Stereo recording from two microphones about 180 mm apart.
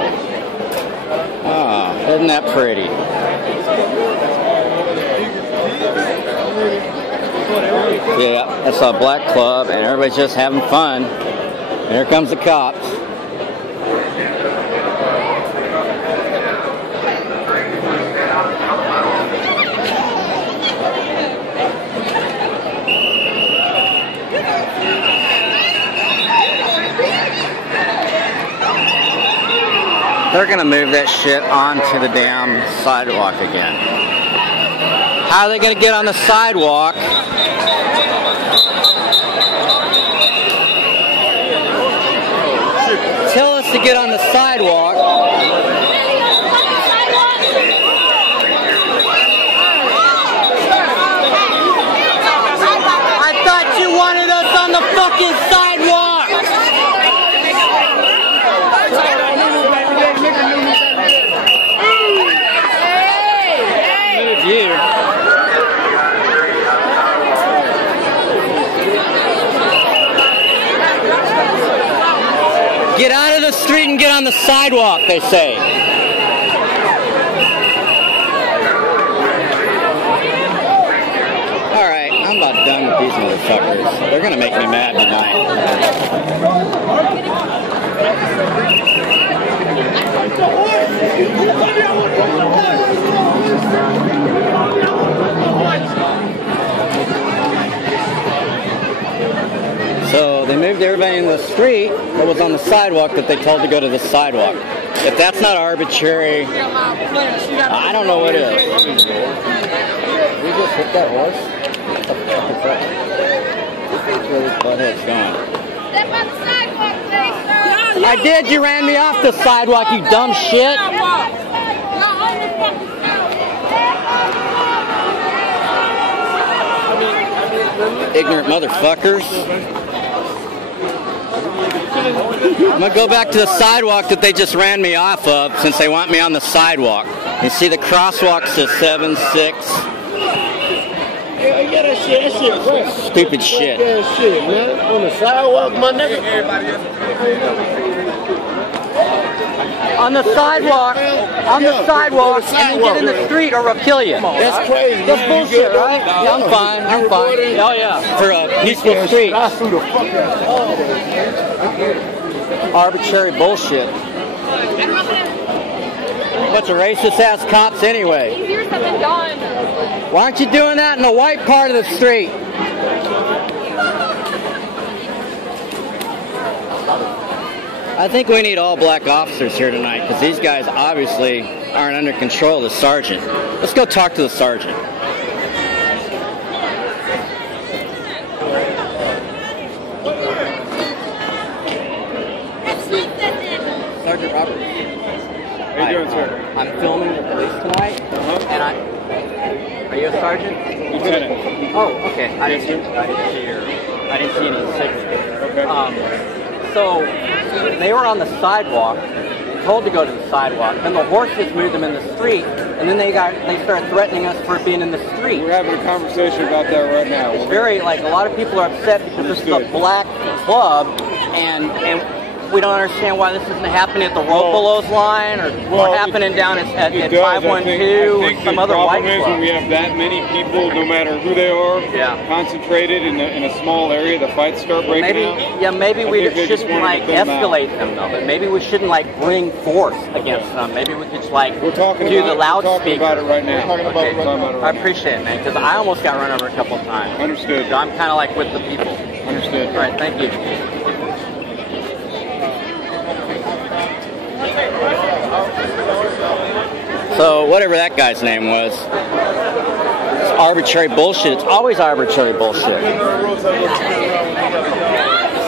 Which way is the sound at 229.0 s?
30° left (ahead or behind).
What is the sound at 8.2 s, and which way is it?
Speech, 35° left (ahead or behind).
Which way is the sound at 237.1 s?
10° left (ahead or behind).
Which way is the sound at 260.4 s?
40° left (ahead or behind).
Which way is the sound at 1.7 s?
35° left (ahead or behind).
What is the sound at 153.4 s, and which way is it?
Speech, 10° left (ahead or behind).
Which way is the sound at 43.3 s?
55° left (ahead or behind).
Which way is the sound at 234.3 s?
25° left (ahead or behind).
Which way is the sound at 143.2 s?
45° left (ahead or behind).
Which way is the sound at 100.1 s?
55° left (ahead or behind).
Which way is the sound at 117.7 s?
35° right (ahead or behind).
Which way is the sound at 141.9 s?
40° right (ahead or behind).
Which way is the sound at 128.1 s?
45° left (ahead or behind).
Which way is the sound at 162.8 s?
30° left (ahead or behind).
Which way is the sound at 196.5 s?
55° left (ahead or behind).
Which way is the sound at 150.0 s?
25° left (ahead or behind).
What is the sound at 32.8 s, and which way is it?
Speech, 20° left (ahead or behind).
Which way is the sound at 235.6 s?
5° left (ahead or behind).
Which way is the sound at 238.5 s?
25° left (ahead or behind).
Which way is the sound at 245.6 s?
20° left (ahead or behind).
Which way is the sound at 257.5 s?
60° left (ahead or behind).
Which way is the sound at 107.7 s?
40° left (ahead or behind).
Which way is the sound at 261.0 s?
30° left (ahead or behind).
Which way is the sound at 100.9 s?
60° left (ahead or behind).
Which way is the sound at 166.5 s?
40° left (ahead or behind).